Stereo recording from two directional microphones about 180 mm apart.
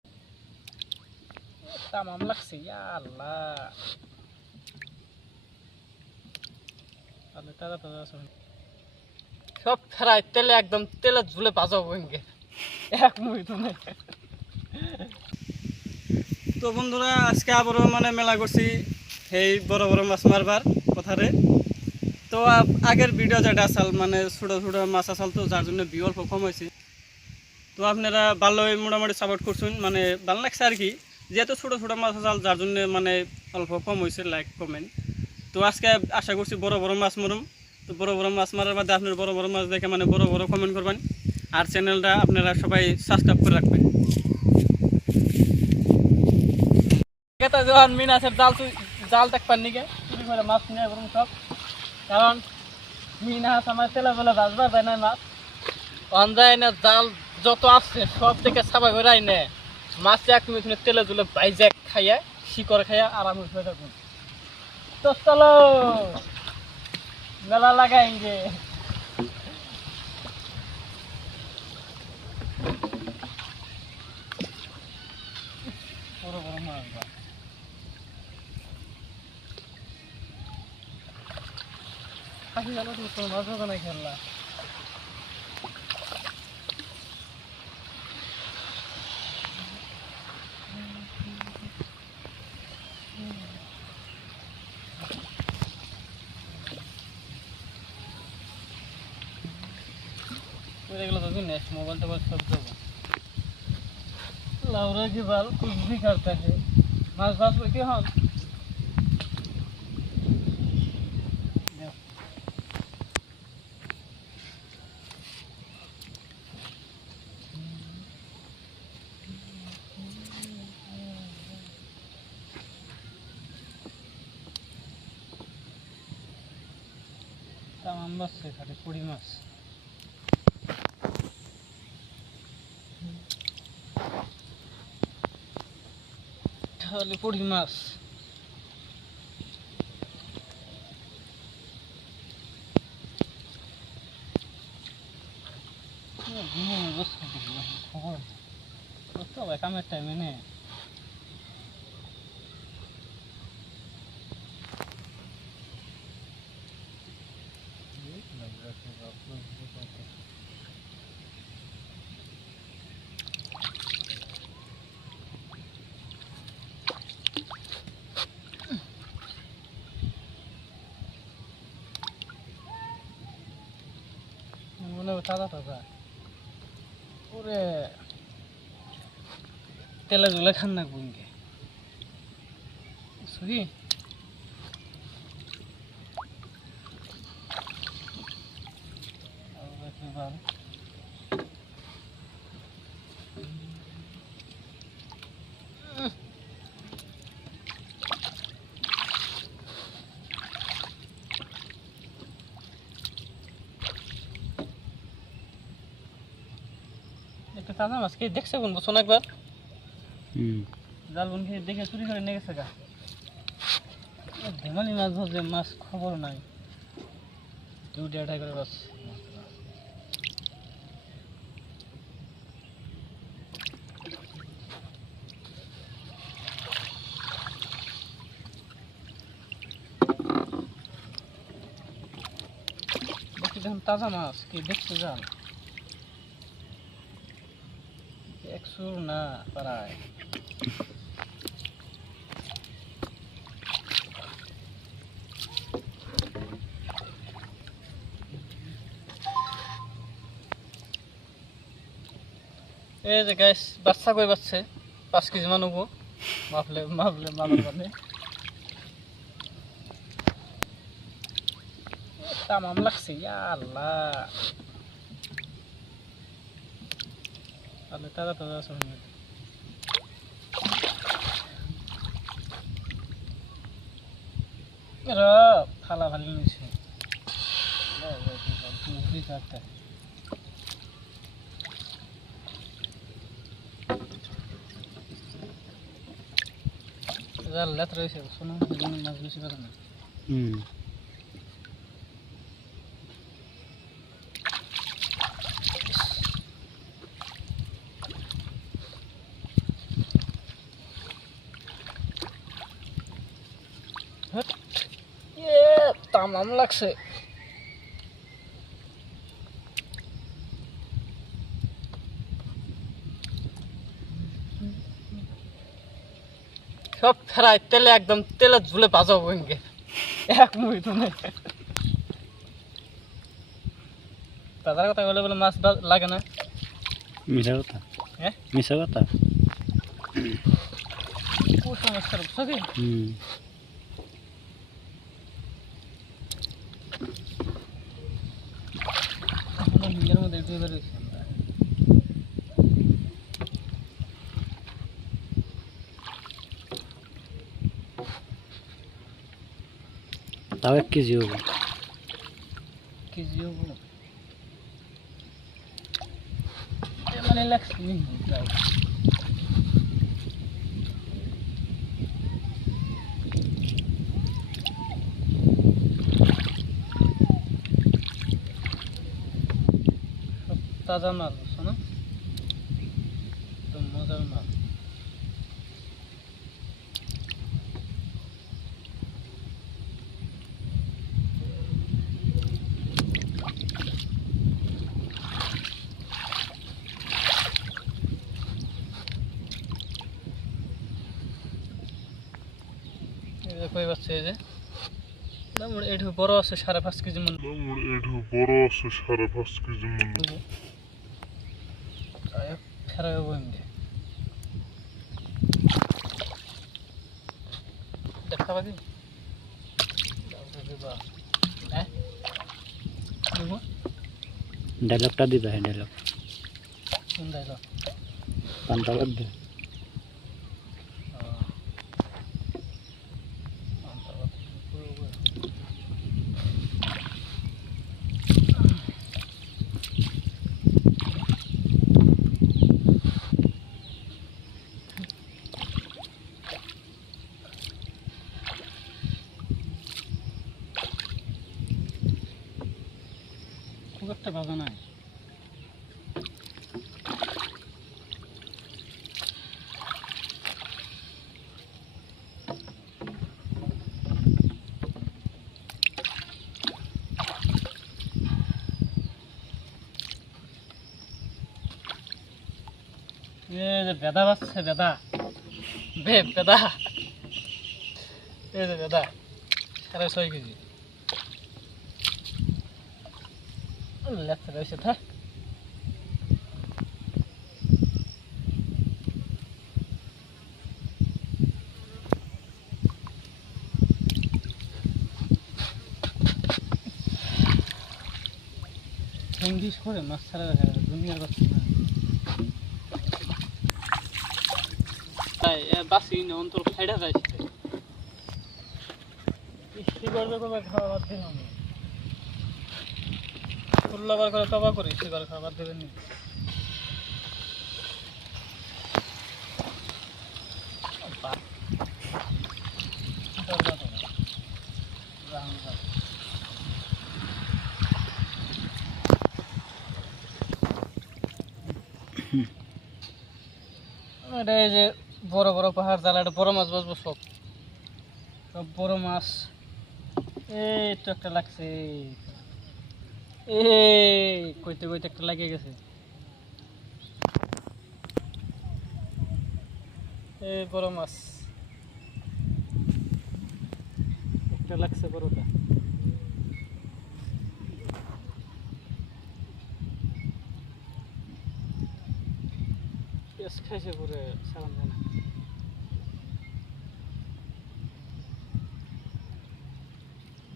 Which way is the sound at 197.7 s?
10° left (ahead or behind).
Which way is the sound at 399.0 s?
25° left (ahead or behind).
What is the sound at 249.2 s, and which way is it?
Music, 10° left (ahead or behind).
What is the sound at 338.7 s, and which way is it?
Boat, 5° left (ahead or behind).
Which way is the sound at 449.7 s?
10° left (ahead or behind).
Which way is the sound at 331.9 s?
15° left (ahead or behind).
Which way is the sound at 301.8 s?
10° left (ahead or behind).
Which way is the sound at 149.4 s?
10° left (ahead or behind).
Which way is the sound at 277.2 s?
15° left (ahead or behind).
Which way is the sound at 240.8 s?
10° left (ahead or behind).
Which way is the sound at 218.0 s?
15° left (ahead or behind).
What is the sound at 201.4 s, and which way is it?
Rowboat, 10° left (ahead or behind).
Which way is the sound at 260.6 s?
Centre (ahead or behind).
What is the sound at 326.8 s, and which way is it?
Trickle, 5° left (ahead or behind).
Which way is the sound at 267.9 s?
15° left (ahead or behind).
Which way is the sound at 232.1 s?
10° left (ahead or behind).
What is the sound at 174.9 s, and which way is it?
Insect, 10° left (ahead or behind).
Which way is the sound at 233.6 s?
15° left (ahead or behind).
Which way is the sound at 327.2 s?
10° right (ahead or behind).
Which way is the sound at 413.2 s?
5° left (ahead or behind).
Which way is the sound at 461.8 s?
5° left (ahead or behind).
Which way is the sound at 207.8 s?
10° left (ahead or behind).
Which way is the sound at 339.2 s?
15° left (ahead or behind).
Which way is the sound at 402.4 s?
15° left (ahead or behind).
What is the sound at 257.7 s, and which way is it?
Trickle, 5° left (ahead or behind).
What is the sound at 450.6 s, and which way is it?
Rowboat, 5° left (ahead or behind).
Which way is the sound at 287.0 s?
15° left (ahead or behind).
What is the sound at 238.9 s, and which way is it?
Speech, 10° left (ahead or behind).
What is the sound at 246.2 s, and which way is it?
Rowboat, 5° right (ahead or behind).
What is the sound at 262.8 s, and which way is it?
Speech, 20° left (ahead or behind).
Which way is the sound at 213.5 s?
20° left (ahead or behind).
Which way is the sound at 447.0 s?
10° left (ahead or behind).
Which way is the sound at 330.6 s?
10° left (ahead or behind).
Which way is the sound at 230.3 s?
15° left (ahead or behind).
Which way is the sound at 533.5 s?
15° left (ahead or behind).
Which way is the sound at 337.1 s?
10° left (ahead or behind).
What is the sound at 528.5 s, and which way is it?
Speech, 15° left (ahead or behind).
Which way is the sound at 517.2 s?
25° left (ahead or behind).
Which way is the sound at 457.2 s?
5° left (ahead or behind).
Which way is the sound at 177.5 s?
15° left (ahead or behind).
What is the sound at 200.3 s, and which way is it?
Trickle, 10° left (ahead or behind).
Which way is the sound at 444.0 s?
10° left (ahead or behind).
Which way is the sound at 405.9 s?
5° right (ahead or behind).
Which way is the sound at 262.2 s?
20° left (ahead or behind).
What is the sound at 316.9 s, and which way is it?
Speech, 15° left (ahead or behind).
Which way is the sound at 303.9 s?
10° left (ahead or behind).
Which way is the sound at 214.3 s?
15° left (ahead or behind).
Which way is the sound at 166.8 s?
15° left (ahead or behind).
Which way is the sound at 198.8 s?
10° left (ahead or behind).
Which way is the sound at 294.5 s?
10° left (ahead or behind).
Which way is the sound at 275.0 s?
15° left (ahead or behind).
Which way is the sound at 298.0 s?
15° left (ahead or behind).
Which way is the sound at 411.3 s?
10° left (ahead or behind).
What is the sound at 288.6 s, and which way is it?
Speech, 15° left (ahead or behind).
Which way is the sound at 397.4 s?
30° left (ahead or behind).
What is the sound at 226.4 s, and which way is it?
Trickle, 10° left (ahead or behind).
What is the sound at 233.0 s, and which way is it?
Rowboat, 5° left (ahead or behind).